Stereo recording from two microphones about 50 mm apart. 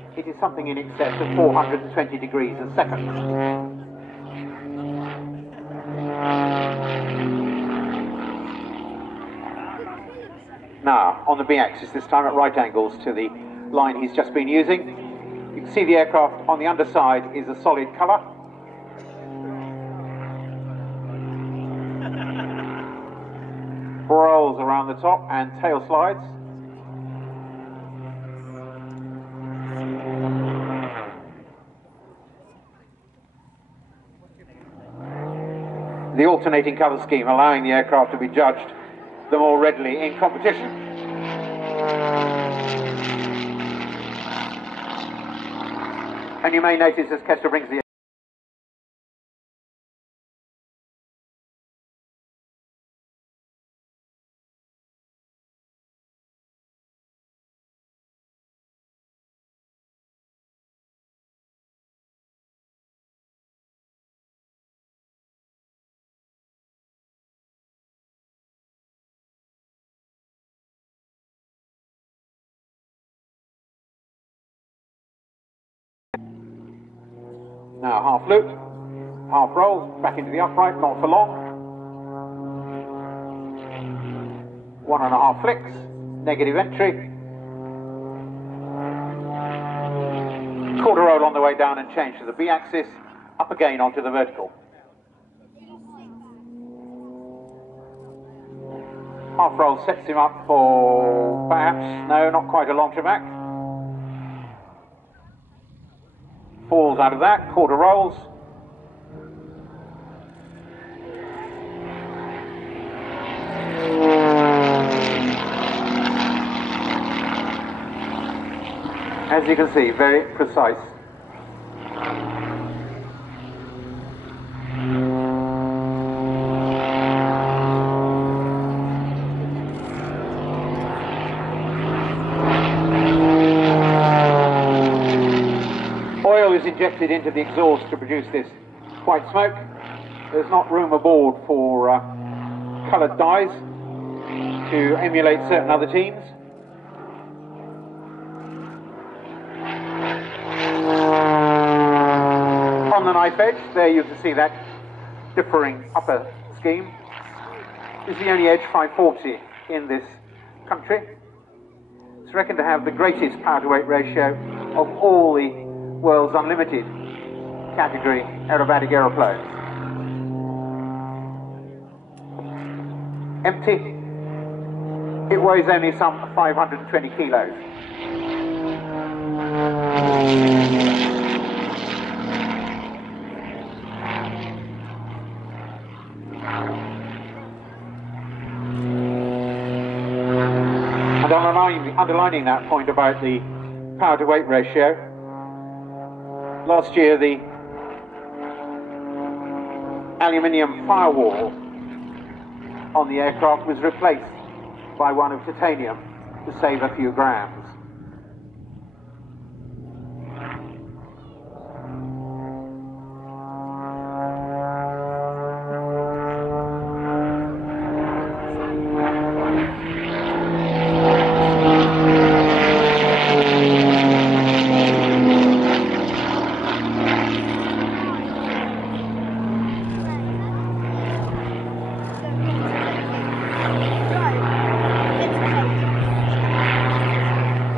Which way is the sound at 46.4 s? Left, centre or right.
Left.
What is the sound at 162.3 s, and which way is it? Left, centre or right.
A man's voice, left.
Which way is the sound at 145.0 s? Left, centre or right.
Centre.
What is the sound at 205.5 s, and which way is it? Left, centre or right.
A man's voice, left.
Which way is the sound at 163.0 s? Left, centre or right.
Left.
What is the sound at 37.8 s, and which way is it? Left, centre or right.
A man's voice, centre.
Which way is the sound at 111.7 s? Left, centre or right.
Centre.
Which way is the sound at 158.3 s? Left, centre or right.
Left.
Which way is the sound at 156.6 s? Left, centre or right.
Left.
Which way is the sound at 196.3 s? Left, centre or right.
Centre.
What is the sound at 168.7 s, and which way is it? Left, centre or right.
A man's voice, left.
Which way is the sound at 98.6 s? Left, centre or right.
Centre.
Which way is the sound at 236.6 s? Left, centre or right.
Centre.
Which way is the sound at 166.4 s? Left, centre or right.
Left.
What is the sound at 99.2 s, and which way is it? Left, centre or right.
Speech, centre.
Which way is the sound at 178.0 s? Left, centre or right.
Centre.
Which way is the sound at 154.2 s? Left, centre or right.
Left.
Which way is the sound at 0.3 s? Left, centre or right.
Left.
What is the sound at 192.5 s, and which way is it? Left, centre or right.
Speech, centre.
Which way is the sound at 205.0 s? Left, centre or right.
Left.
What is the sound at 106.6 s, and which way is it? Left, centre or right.
Speech, centre.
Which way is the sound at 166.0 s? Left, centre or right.
Left.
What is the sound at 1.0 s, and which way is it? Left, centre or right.
Speech, centre.